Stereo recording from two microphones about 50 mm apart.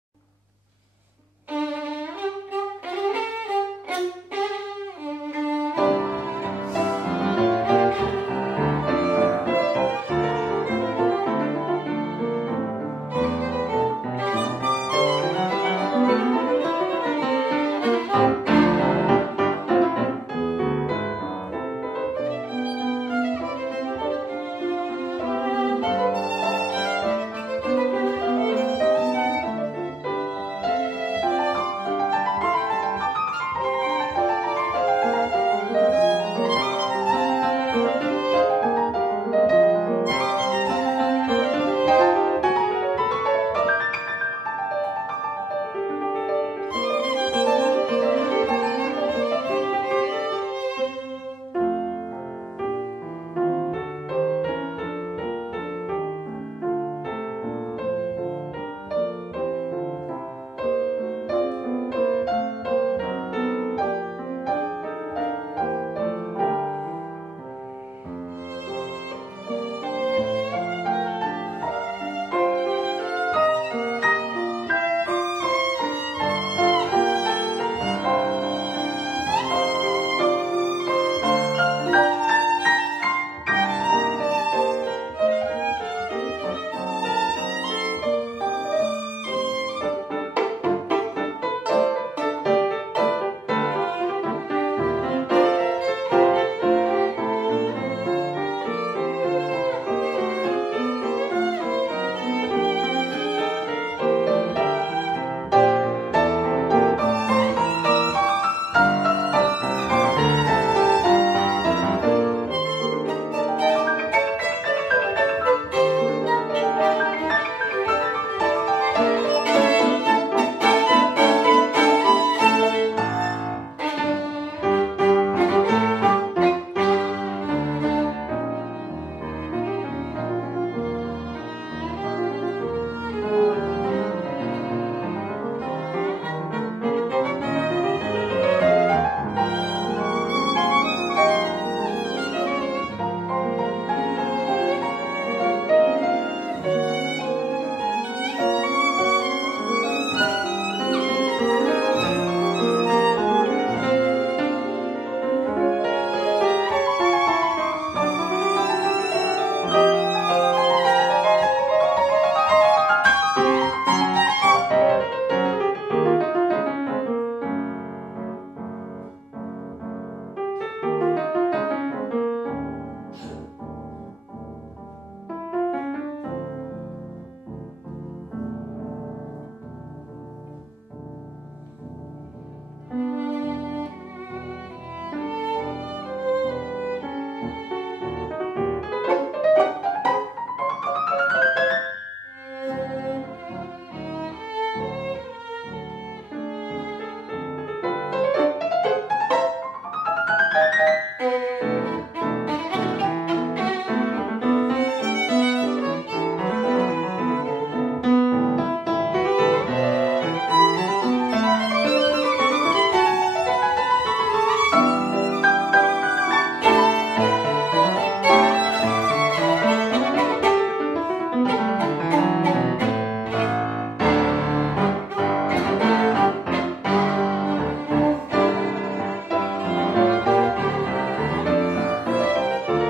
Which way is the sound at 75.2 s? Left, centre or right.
Centre.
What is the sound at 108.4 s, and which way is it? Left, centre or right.
Music, centre.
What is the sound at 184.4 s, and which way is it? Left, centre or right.
Music, right.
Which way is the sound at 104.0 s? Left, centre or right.
Centre.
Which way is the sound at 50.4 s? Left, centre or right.
Centre.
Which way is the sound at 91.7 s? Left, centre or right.
Centre.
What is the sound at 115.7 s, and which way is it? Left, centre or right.
Violin, centre.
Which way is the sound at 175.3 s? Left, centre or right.
Centre.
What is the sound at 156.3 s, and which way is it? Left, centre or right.
Music, centre.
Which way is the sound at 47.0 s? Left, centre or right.
Centre.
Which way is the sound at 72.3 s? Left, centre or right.
Centre.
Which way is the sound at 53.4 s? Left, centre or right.
Centre.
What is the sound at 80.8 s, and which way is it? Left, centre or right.
Music, centre.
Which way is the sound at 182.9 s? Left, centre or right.
Right.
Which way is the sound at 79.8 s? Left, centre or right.
Right.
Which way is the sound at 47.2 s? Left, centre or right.
Centre.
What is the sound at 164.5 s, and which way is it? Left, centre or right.
Music, centre.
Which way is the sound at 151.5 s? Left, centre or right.
Centre.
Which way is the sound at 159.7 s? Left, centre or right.
Centre.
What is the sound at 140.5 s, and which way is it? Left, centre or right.
Music, centre.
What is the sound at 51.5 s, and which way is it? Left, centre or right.
Music, centre.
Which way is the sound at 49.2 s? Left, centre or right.
Centre.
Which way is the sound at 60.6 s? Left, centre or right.
Centre.